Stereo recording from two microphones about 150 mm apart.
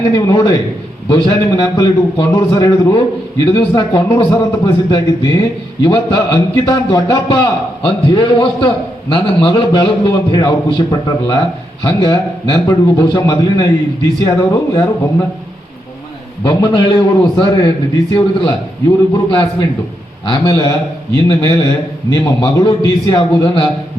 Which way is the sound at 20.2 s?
30° left (ahead or behind).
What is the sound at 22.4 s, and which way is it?
A man's voice, 25° left (ahead or behind).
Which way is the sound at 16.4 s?
25° left (ahead or behind).